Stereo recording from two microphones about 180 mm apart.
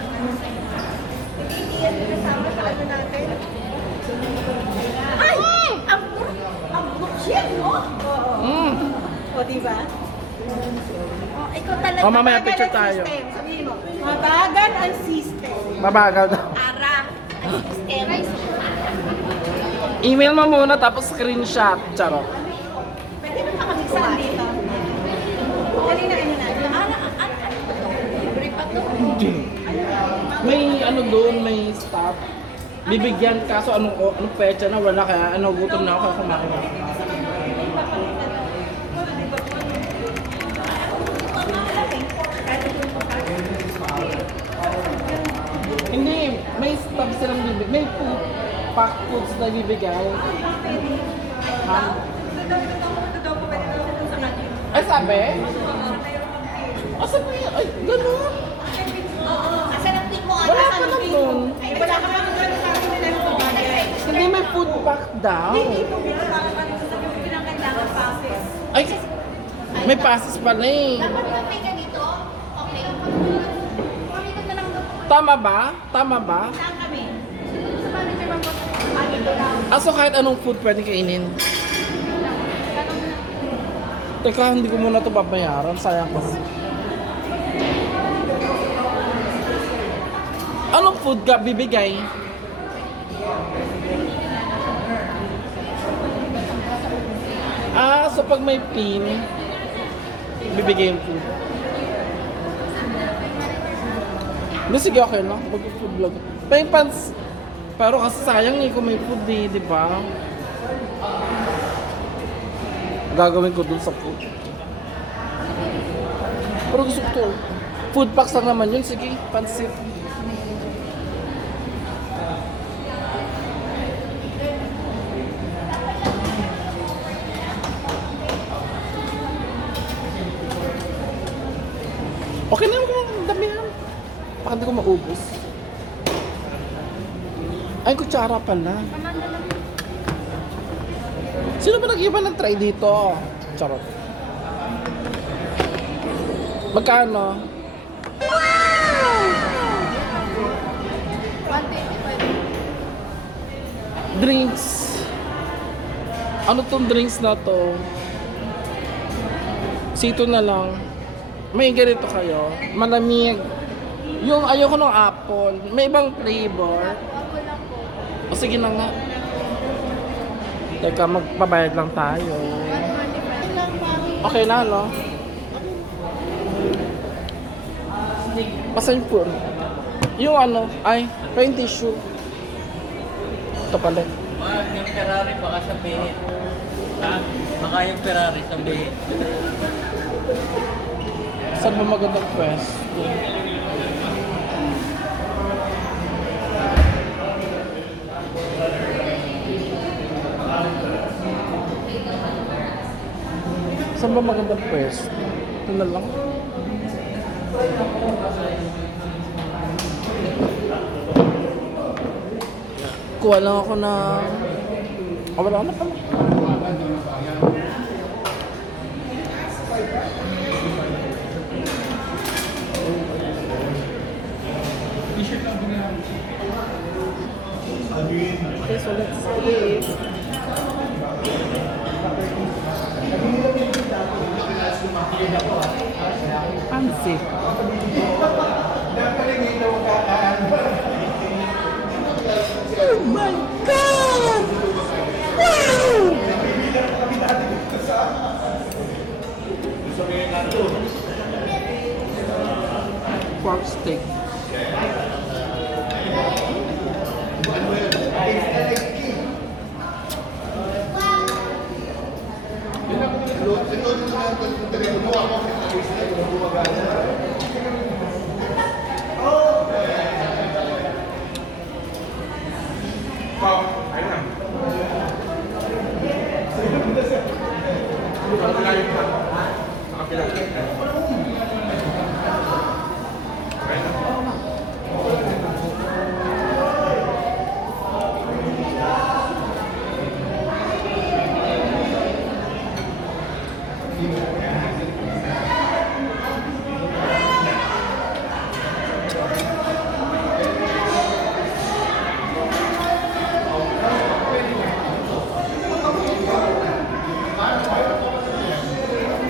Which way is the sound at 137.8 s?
15° right (ahead or behind).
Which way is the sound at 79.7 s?
40° right (ahead or behind).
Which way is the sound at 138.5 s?
40° right (ahead or behind).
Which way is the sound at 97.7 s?
40° right (ahead or behind).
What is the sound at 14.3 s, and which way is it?
A woman's voice, 25° right (ahead or behind).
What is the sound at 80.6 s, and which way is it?
A woman's voice, 50° right (ahead or behind).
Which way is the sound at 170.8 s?
25° right (ahead or behind).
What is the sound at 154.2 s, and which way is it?
Speech, 15° right (ahead or behind).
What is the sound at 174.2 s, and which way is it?
A man's voice, 10° right (ahead or behind).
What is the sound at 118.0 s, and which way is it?
A woman's voice, 25° right (ahead or behind).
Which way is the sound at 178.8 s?
15° right (ahead or behind).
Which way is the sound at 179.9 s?
10° left (ahead or behind).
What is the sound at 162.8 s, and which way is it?
A man's voice, 20° right (ahead or behind).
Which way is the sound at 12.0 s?
45° right (ahead or behind).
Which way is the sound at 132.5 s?
45° right (ahead or behind).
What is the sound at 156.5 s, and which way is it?
A man's voice, 35° right (ahead or behind).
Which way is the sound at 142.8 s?
30° right (ahead or behind).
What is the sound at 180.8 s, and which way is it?
Speech, 5° right (ahead or behind).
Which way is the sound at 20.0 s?
5° left (ahead or behind).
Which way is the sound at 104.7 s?
25° right (ahead or behind).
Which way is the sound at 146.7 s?
25° right (ahead or behind).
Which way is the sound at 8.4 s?
35° right (ahead or behind).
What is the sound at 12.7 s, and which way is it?
A woman's voice, 65° right (ahead or behind).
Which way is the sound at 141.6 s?
25° right (ahead or behind).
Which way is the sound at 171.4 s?
10° right (ahead or behind).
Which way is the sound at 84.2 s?
35° right (ahead or behind).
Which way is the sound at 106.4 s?
20° right (ahead or behind).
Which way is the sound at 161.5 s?
50° right (ahead or behind).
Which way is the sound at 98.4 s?
35° right (ahead or behind).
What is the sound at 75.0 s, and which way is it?
A woman's voice, 40° right (ahead or behind).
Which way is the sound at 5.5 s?
30° right (ahead or behind).